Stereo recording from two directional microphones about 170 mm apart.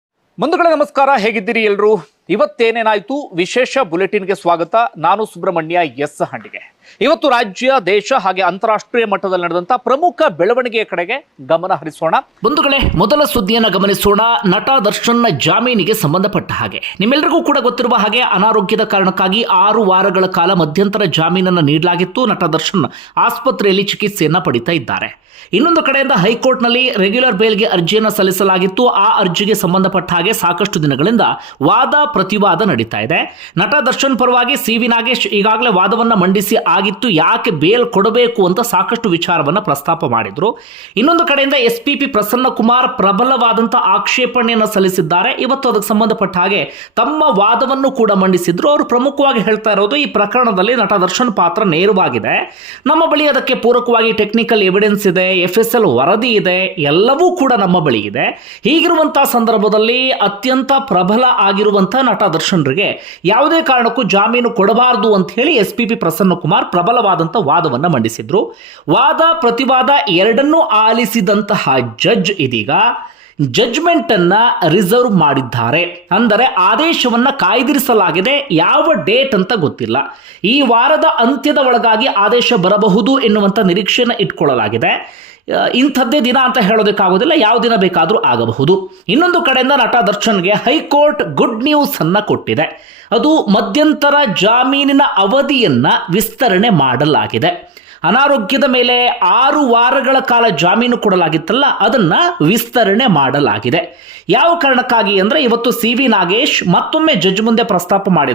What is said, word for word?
ಬಂಧುಗಳೇ ನಮಸ್ಕಾರ, ಹೇಗಿದ್ದೀರಿ ಎಲ್ಲರೂ? ಇವತ್ತೇನೇನಾಯಿತು ವಿಶೇಷ ಬುಲೆಟಿನ್ಗೆ ಸ್ವಾಗತ. ನಾನು ಸುಬ್ರಹ್ಮಣ್ಯ ಎಸ್ ಹಂಡಿಗೆ. ಇವತ್ತು ರಾಜ್ಯ, ದೇಶ ಹಾಗೆ ಅಂತಾರಾಷ್ಟ್ರೀಯ ಮಟ್ಟದಲ್ಲಿ ನಡೆದಂತ ಪ್ರಮುಖ ಬೆಳವಣಿಗೆಯ ಕಡೆಗೆ ಗಮನ ಹರಿಸೋಣ. ಬಂಧುಗಳೇ, ಮೊದಲ ಸುದ್ದಿಯನ್ನ ಗಮನಿಸೋಣ. ನಟ ದರ್ಶನ್ನ ಜಾಮೀನಿಗೆ ಸಂಬಂಧಪಟ್ಟ ಹಾಗೆ ನಿಮ್ಮೆಲ್ಲರಿಗೂ ಕೂಡ ಗೊತ್ತಿರುವ ಹಾಗೆ ಅನಾರೋಗ್ಯದ ಕಾರಣಕ್ಕಾಗಿ ಆರು ವಾರಗಳ ಕಾಲ ಮಧ್ಯಂತರ ಜಾಮೀನನ್ನು ನೀಡಲಾಗಿತ್ತು. ನಟ ದರ್ಶನ್ ಆಸ್ಪತ್ರೆಯಲ್ಲಿ ಚಿಕಿತ್ಸೆಯನ್ನ ಪಡಿತಾ ಇದ್ದಾರೆ. ಇನ್ನೊಂದು ಕಡೆಯಿಂದ ಹೈಕೋರ್ಟ್ನಲ್ಲಿ ರೆಗ್ಯುಲರ್ ಬೇಲ್ಗೆ ಅರ್ಜಿಯನ್ನು ಸಲ್ಲಿಸಲಾಗಿತ್ತು. ಆ ಅರ್ಜಿಗೆ ಸಂಬಂಧಪಟ್ಟ ಹಾಗೆ ಸಾಕಷ್ಟು ದಿನಗಳಿಂದ ವಾದ ಪ್ರತಿವಾದ ನಡೀತಾ ಇದೆ. ನಟ ದರ್ಶನ್ ಪರವಾಗಿ ಸಿ ವಿ ನಾಗೇಶ್ ಈಗಾಗಲೇ ವಾದವನ್ನ ಮಂಡಿಸಿ ಆಗಿತ್ತು. ಯಾಕೆ ಬೇಲ್ ಕೊಡಬೇಕು ಅಂತ ಸಾಕಷ್ಟು ವಿಚಾರವನ್ನ ಪ್ರಸ್ತಾಪ ಮಾಡಿದ್ರು. ಇನ್ನೊಂದು ಕಡೆಯಿಂದ S P P Prasanna Kumar ಪ್ರಬಲವಾದಂತಹ ಆಕ್ಷೇಪಣೆಯನ್ನು ಸಲ್ಲಿಸಿದ್ದಾರೆ. ಇವತ್ತು ಅದಕ್ಕೆ ಸಂಬಂಧಪಟ್ಟ ಹಾಗೆ ತಮ್ಮ ವಾದವನ್ನು ಕೂಡ ಮಂಡಿಸಿದ್ರು. ಅವರು ಪ್ರಮುಖವಾಗಿ ಹೇಳ್ತಾ ಇರೋದು, ಈ ಪ್ರಕರಣದಲ್ಲಿ ನಟ ದರ್ಶನ್ ಪಾತ್ರ ನೇರವಾಗಿದೆ. ನಮ್ಮ ಬಳಿ ಅದಕ್ಕೆ ಪೂರಕವಾಗಿ ಟೆಕ್ನಿಕಲ್ ಎವಿಡೆನ್ಸ್ ಇದೆ, ಎಫ್ ಎಸ್ ಎಲ್ ವರದಿ ಇದೆ, ಎಲ್ಲವೂ ಕೂಡ ನಮ್ಮ ಬಳಿ ಇದೆ. ಹೀಗಿರುವಂತಹ ಸಂದರ್ಭದಲ್ಲಿ ಅತ್ಯಂತ ಪ್ರಬಲ ಆಗಿರುವಂತಹ ನಟ ದರ್ಶನ್ರಿಗೆ ಯಾವುದೇ ಕಾರಣಕ್ಕೂ ಜಾಮೀನು ಕೊಡಬಾರದು ಅಂತ ಹೇಳಿ S P P Prasanna Kumar ಪ್ರಬಲವಾದಂತಹ ವಾದವನ್ನ ಮಂಡಿಸಿದ್ರು. ವಾದ ಪ್ರತಿವಾದ ಎರಡನ್ನೂ ಆಲಿಸಿದಂತಹ ಜಡ್ಜ್ ಇದೀಗ ಜಡ್ಜ್ಮೆಂಟ್ ಅನ್ನ ರಿಸರ್ವ್ ಮಾಡಿದ್ದಾರೆ. ಅಂದರೆ ಆದೇಶವನ್ನ ಕಾಯ್ದಿರಿಸಲಾಗಿದೆ. ಯಾವ ಡೇಟ್ ಅಂತ ಗೊತ್ತಿಲ್ಲ. ಈ ವಾರದ ಅಂತ್ಯದ ಒಳಗಾಗಿ ಆದೇಶ ಬರಬಹುದು ಎನ್ನುವಂತ ನಿರೀಕ್ಷೆಯನ್ನು ಇಟ್ಕೊಳ್ಳಲಾಗಿದೆ. ಇಂಥದ್ದೇ ದಿನ ಅಂತ ಹೇಳೋದಕ್ಕಾಗೋದಿಲ್ಲ, ಯಾವ ದಿನ ಬೇಕಾದರೂ ಆಗಬಹುದು. ಇನ್ನೊಂದು ಕಡೆಯಿಂದ ನಟ ದರ್ಶನ್ಗೆ ಹೈಕೋರ್ಟ್ ಗುಡ್ ನ್ಯೂಸ್ ಅನ್ನ ಕೊಟ್ಟಿದೆ. ಅದು ಮಧ್ಯಂತರ ಜಾಮೀನಿನ ಅವಧಿಯನ್ನ ವಿಸ್ತರಣೆ ಮಾಡಲಾಗಿದೆ. ಅನಾರೋಗ್ಯದ ಮೇಲೆ ಆರು ವಾರಗಳ ಕಾಲ ಜಾಮೀನು ಕೊಡಲಾಗಿತ್ತಲ್ಲ, ಅದನ್ನ ವಿಸ್ತರಣೆ ಮಾಡಲಾಗಿದೆ. ಯಾವ ಕಾರಣಕ್ಕಾಗಿ ಅಂದ್ರೆ ಇವತ್ತು ಸಿ ವಿ ನಾಗೇಶ್ ಮತ್ತೊಮ್ಮೆ ಜಡ್ಜ್ ಮುಂದೆ ಪ್ರಸ್ತಾಪ ಮಾಡಿದ್ರು.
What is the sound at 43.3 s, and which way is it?
Speech, 35° right (ahead or behind).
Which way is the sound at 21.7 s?
40° right (ahead or behind).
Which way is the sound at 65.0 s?
30° right (ahead or behind).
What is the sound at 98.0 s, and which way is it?
A man's voice, 30° right (ahead or behind).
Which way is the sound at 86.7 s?
35° right (ahead or behind).